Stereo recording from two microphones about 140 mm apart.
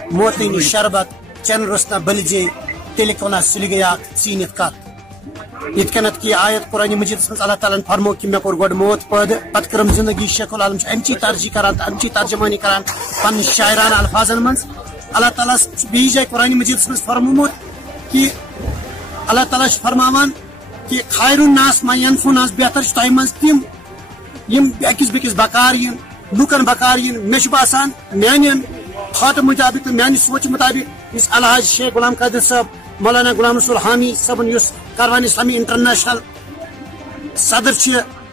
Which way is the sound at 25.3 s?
15° left (ahead or behind).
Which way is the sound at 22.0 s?
15° left (ahead or behind).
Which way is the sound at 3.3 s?
15° left (ahead or behind).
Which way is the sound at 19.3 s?
10° left (ahead or behind).